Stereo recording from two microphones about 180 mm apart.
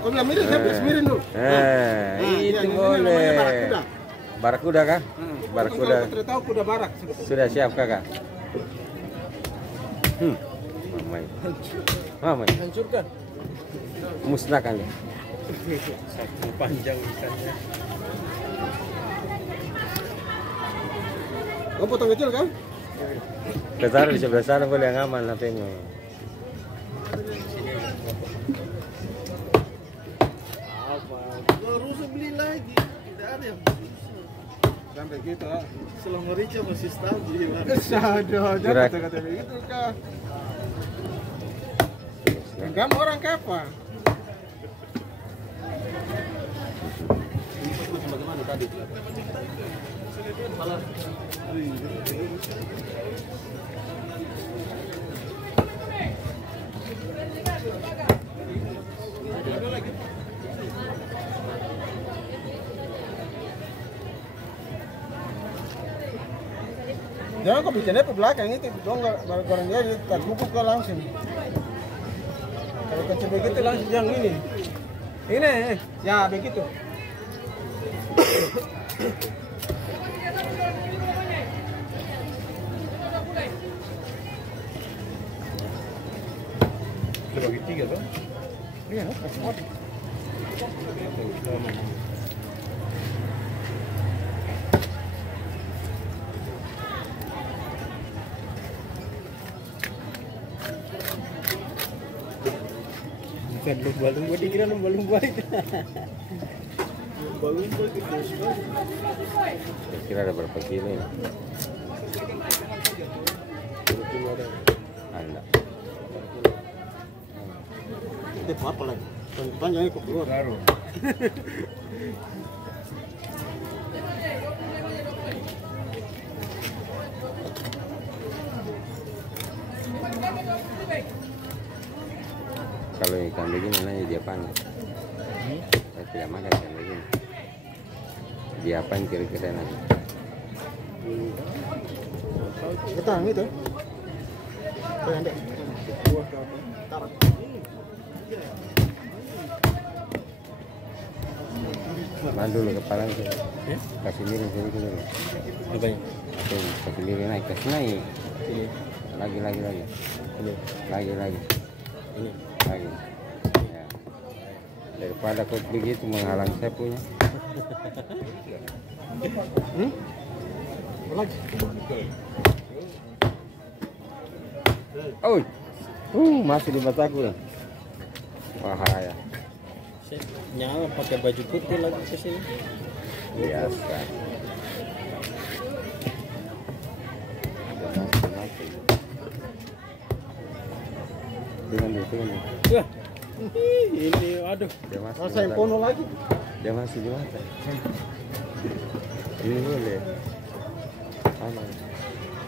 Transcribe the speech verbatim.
Kalau miring habis miring dulu. Eh, nah, itu ya, boleh. Barakuda. Barakuda kah? Hmm. Barakuda. Kalau tahu kuda barak. Sudah siap kakak? Hmm. Mamai. Mamai. Hancurkan. Musnahkan ya. Satu panjang ikannya. Kau potong kecil kan? Besar di sebelah sana boleh yang aman nantinya. Harus beli lagi, tidak ada yang sampai kita selama rica masih stabil. Sadoh, jangan kata-kata begitu kah? Kamu orang kapa? Bagaimana tadi? Jangan kau bicara ke belakang itu, dong barang dia terbuka ke langsung. Kalau kecil begitu langsung yang ini, ini, ya begitu. Bagi tiga kan? Iya, oke. Bukan lumba-lumba, dikira lumba-lumba itu. Lumba-lumba itu kira ada berapa kilo ya? Ada. Itu apa lagi? Panjangnya kok keluar. Baru. Kalau ikan begini nanya dia panas. Hmm? Saya tidak makan ikan begini. Dia apain kira-kira nanti? Ketang itu? Pendek. Buah ke apa? Tarak. Mana dulu kepala itu? Ya? Kasih miring sedikit dulu. Apa ini? Kasih miring naik, kasih naik. Ini. Lagi, lagi, lagi. Ini. Lagi, lagi. Ini. Lagi. Ya. Daripada kau begitu menghalang saya punya. Hmm? Lagi. Oh, uh, masih di mataku ya. Bahaya. Nyawa pakai baju putih lagi ke sini. Biasa. Dengan itu kan. Wah. Ini aduh. Masa yang pono lagi. Dia masih di mata. Ini boleh. Aman.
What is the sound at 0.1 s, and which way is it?
Speech, centre (ahead or behind).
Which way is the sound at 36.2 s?
55° right (ahead or behind).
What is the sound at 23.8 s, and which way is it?
Speech, centre (ahead or behind).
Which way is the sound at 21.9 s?
5° left (ahead or behind).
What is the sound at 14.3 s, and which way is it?
Speech, 5° left (ahead or behind).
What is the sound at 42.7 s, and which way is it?
A man's voice, 5° left (ahead or behind).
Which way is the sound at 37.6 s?
10° left (ahead or behind).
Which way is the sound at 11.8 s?
5° left (ahead or behind).